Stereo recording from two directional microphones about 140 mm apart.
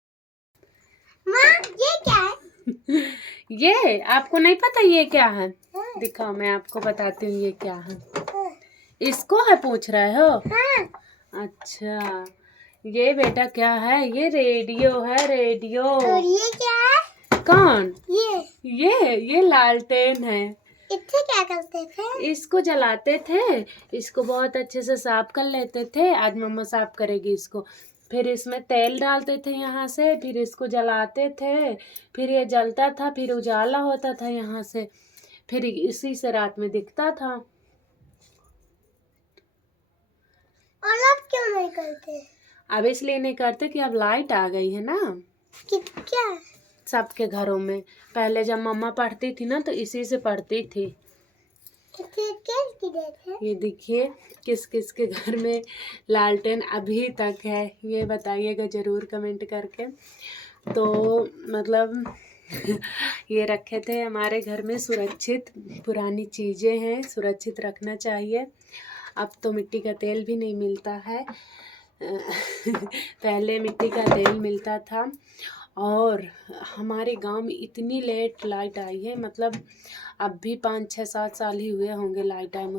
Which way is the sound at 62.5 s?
15° left (ahead or behind).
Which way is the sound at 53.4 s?
25° left (ahead or behind).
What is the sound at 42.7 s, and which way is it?
Speech, 10° left (ahead or behind).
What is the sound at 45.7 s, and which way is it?
A child's voice, 5° right (ahead or behind).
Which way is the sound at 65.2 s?
15° left (ahead or behind).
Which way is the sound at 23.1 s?
20° left (ahead or behind).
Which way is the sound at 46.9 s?
10° left (ahead or behind).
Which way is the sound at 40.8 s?
10° right (ahead or behind).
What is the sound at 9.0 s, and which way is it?
A woman's voice, 30° left (ahead or behind).